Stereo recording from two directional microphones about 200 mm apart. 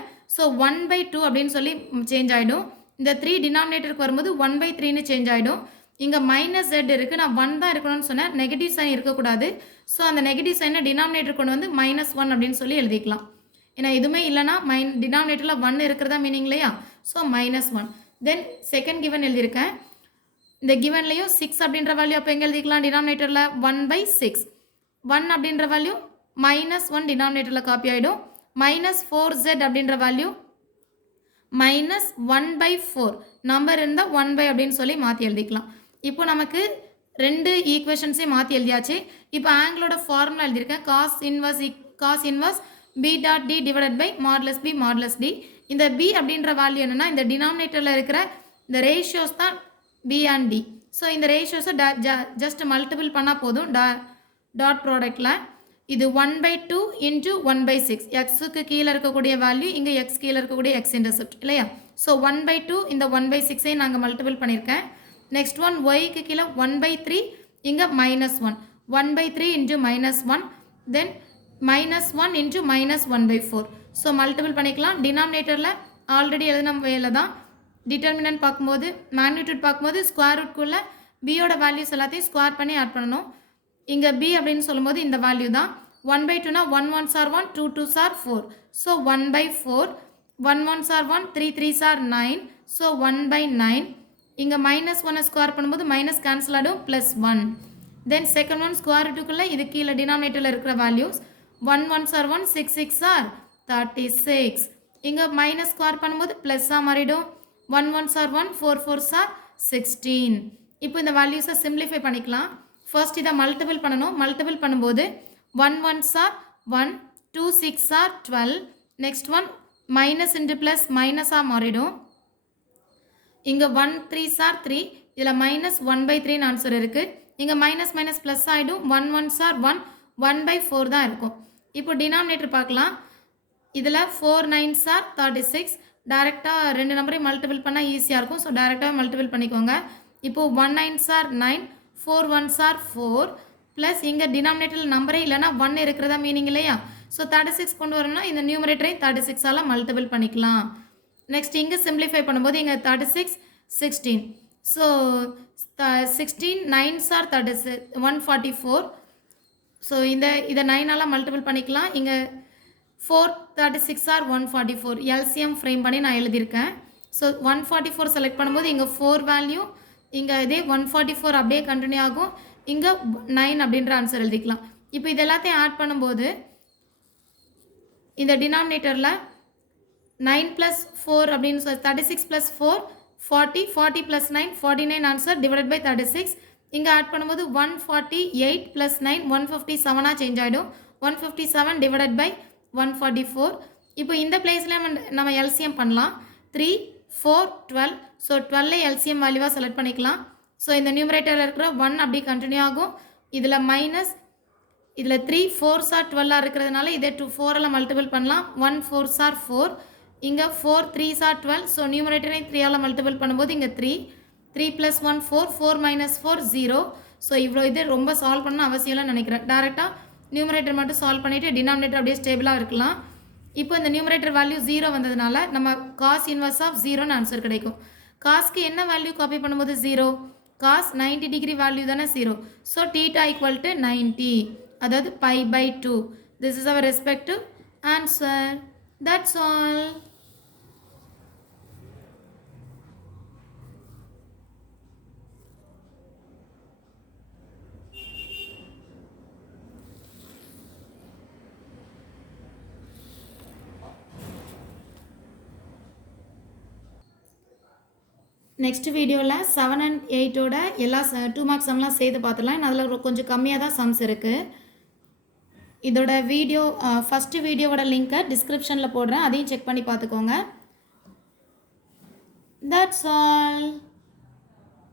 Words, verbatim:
So one by two அப்படின்னு சொல்லி change ஆகிடும். இந்த த்ரீ டினாமினேட்டருக்கு வரும்போது ஒன் பை த்ரீன்னு சேஞ்ச் ஆகிடும். இங்கே மைனஸ் ஜெட் இருக்குது, நான் ஒன் தான் இருக்கணும்னு சொன்னேன், நெகட்டிவ் சைன் இருக்கக்கூடாது. ஸோ அந்த நெகட்டிவ் சைனை டினாமினேட்டர் கொண்டு வந்து மைனஸ் ஒன் அப்படின்னு சொல்லி எழுதிக்கலாம். ஏன்னா எதுவுமே இல்லைனா மைன் டினாமினேட்டரில் ஒன் இருக்கிறதா மீனிங் இல்லையா? So minus one. Then second given எழுதியிருக்கேன். இந்த கிவன்லையும் சிக்ஸ் அப்படின்ற வேல்யூ அப்போ எங்கே எழுதிக்கலாம்? டினாமினேட்டரில் ஒன் பை சிக்ஸ். ஒன் அப்படின்ற வேல்யூ மைனஸ் ஒன் டினாமினேட்டரில் காப்பி ஆகிடும். மைனஸ் ஃபோர் ஜெட் அப்படின்ற value minus one by four. Number இருந்தால் ஒன் பை அப்படின்னு சொல்லி மாற்றி எழுதிக்கலாம். இப்போ நமக்கு ரெண்டு ஈக்குவேஷன்ஸையும் மாற்றி எழுதியாச்சு. இப்போ ஆங்கிளோட ஃபார்முலா எழுதியிருக்கேன். Cos inverse cos inverse B dot D divided by modulus B modulus D. இந்த பி அப்படின்ற வேல்யூ என்னென்னா இந்த டினாமினேட்டரில் இருக்கிற இந்த ரேஷியோஸ் தான் பி அண்ட் டி. ஸோ இந்த ரேஷியோஸை ஜஸ்ட் மல்டிபிள் பண்ணால் போதும் டா டாட் ப்ராடக்டில். இது one by two into one by six. எக்ஸுக்கு கீழே இருக்கக்கூடிய வேல்யூ, இங்கே எக்ஸ் கீழே இருக்கக்கூடிய எக்ஸ் இன்டர்செப்ட் இல்லையா? ஸோ ஒன் பை டூ இந்த ஒன் பை சிக்ஸையும் நாங்கள் மல்டிபிள் பண்ணியிருக்கேன். நெக்ஸ்ட் ஒன் ஒய்க்கு கீழே ஒன் பை த்ரீ, இங்கே minus one. One by three into minus one, then minus one into minus one by four. So multiple பண்ணிக்கலாம். டினாமினேட்டரில் already எழுதின வேலை தான். டிட்டர்மினன்ட் பார்க்கும்போது மேக்னிடியூட் பார்க்கும்போது ஸ்கொயர் ரூட்குள்ளே பியோட வேல்யூஸ் எல்லாத்தையும் ஸ்கொயர் பண்ணி ஆட் பண்ணணும். இங்கே பி அப்படின்னு சொல்லும்போது இந்த வேல்யூ தான். ஒன் பை டூனா one one sir one, two two sir four. So one by four. One one sir one, three three sir nine. So one by nine. இங்கே மைனஸ் ஒன்னை ஸ்கொயர் பண்ணும்போது மைனஸ் கேன்சல் ஆகிடும், plus one. Then second one square ரூட்டுக்குள்ளே இது கீழே டினாமினேட்டரில் இருக்கிற values. One one sir one, six six sir thirty six. இங்கே minus square பண்ணும்போது ப்ளஸ்ஸாக மாறிடும். One one sir one, four four sir sixteen. இப்போ இந்த வேல்யூஸை சிம்பிளிஃபை பண்ணிக்கலாம். ஃபர்ஸ்ட் இதை மல்டிபிள் பண்ணணும். மல்டிபிள் பண்ணும்போது one one sir one, two six sir twelve. Next one minus into plus மைனஸாக மாறிடும். இங்கே ஒன் த்ரீ சார் த்ரீ, இதில் மைனஸ் ஒன் பை த்ரீன்னு ஆன்சர் இருக்குது. இங்கே மைனஸ் மைனஸ் ப்ளஸ் ஆகிடும். One one sir one, one by four தான் இருக்கும். இப்போ டினாமினேட்டர் பார்க்கலாம். இதில் four nine sir thirty six. டேரெக்டாக ரெண்டு நம்பரையும் மல்டிபிள் பண்ணால் ஈஸியாக இருக்கும். ஸோ டேரெக்டாக மல்டிபிள் பண்ணிக்கோங்க. இப்போது one nine sir nine, four one sir four, plus இங்கே டினாமினேட்டரில் நம்பரே இல்லைனா ஒன் இருக்கிறதா மீனிங் இல்லையா? ஸோ தேர்ட்டி சிக்ஸ் கொண்டு வரணும்னா இந்த நியூமரேட்டரையும் தேர்ட்டி சிக்ஸால் மல்டிபிள் பண்ணிக்கலாம். நெக்ஸ்ட் இங்கே சிம்பிளிஃபை பண்ணும்போது இங்கே thirty six sixteen. So sixteen nine sir thirty six one forty four. So இந்த இதை நைனால் மல்டிபிள் பண்ணிக்கலாம். இங்கே four thirty six R one forty four. LCM frame பண்ணி நான் எழுதியிருக்கேன். So one forty four select பண்ணும்போது இங்கே ஃபோர் வேல்யூ, இங்கே இதே ஒன் ஃபார்ட்டி ஃபோர் அப்படியே கண்டினியூ ஆகும். இங்கே நைன் அப்படின்ற ஆன்சர் எழுதிக்கலாம். இப்போ இது எல்லாத்தையும் ஆட் பண்ணும்போது இந்த டினாமினேட்டரில் நைன் ப்ளஸ் ஃபோர் அப்படின்னு சொல்லி thirty six plus four forty, forty plus nine forty nine answer divide by thirty six. இங்கே ஆட் பண்ணும்போது one forty eight plus nine one fifty செவனாக change ஆகிடும். One fifty seven divide by one forty four. இப்போ இந்த பிளேஸில் நம்ம LCM பண்ணலாம். Three four twelve. So டுவெல்லே LCM வேல்யூவாக select பண்ணிக்கலாம். ஸோ இந்த நியூமரேட்டரில் இருக்கிற ஒன் அப்படி கண்டினியூ ஆகும். இதில் மைனஸ் இதில் த்ரீ ஃபோர் சார் டுவெல்லாக இருக்கிறதுனால இதே டூ ஃபோரெல்லாம் மல்டிபிள் பண்ணலாம். One four sir four. இங்கே four three sir twelve. So நியூமரேட்டரையும் த்ரீயால் multiple பண்ணும்போது இங்கே three three plus one four, four minus four zero. So இவ்வளோ இது ரொம்ப சால்வ் பண்ண அவசியம்லாம் நினைக்கிறேன். டேரெக்டாக நியூமரேட்டர் மட்டும் சால்வ் பண்ணிவிட்டு டினாமினேட்டர் அப்படியே ஸ்டேபிளாக இருக்கலாம். இப்போ இந்த நியூமரேட்டர் வேல்யூ ஜீரோ வந்ததுனால நம்ம காஸ் இன்வர்ஸ் ஆஃப் ஜீரோன்னு ஆன்சர் கிடைக்கும். காஸ்க்கு என்ன வேல்யூ காப்பி பண்ணும்போது zero? Cos ninety degree value தானே zero. So theta equal to ninety, அதாவது by by two. This is our respective answer. That's all. Next வீடியோவில் seven and எயிட்டோட எல்லா டூ மார்க்ஸ் சம்லாம் சேர்த்து பார்த்துடலாம். அதில் கொஞ்சம் கம்மியாக தான் சம்ஸ் இருக்குது. இதோட வீடியோ ஃபஸ்ட்டு வீடியோவோட லிங்க்கை டிஸ்கிரிப்ஷனில் போடுறேன், அதையும் செக் பண்ணி பார்த்துக்கோங்க. That's all.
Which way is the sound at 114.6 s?
45° left (ahead or behind).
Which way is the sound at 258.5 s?
30° left (ahead or behind).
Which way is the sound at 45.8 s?
50° left (ahead or behind).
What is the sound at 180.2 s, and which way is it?
A woman's voice, 45° left (ahead or behind).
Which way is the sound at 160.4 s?
45° left (ahead or behind).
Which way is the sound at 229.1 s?
50° left (ahead or behind).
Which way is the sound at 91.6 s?
45° left (ahead or behind).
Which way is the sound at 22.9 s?
50° left (ahead or behind).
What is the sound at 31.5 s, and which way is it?
A woman's voice, 45° left (ahead or behind).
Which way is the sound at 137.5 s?
45° left (ahead or behind).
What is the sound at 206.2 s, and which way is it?
A woman's voice, 45° left (ahead or behind).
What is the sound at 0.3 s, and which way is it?
A woman's voice, 50° left (ahead or behind).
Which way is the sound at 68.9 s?
50° left (ahead or behind).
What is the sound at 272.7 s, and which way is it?
A woman's voice, 35° left (ahead or behind).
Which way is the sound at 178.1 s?
45° left (ahead or behind).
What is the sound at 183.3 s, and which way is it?
A woman's voice, 45° left (ahead or behind).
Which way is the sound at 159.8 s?
50° left (ahead or behind).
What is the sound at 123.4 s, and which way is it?
A woman's voice, 45° left (ahead or behind).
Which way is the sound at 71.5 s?
50° left (ahead or behind).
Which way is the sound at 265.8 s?
35° left (ahead or behind).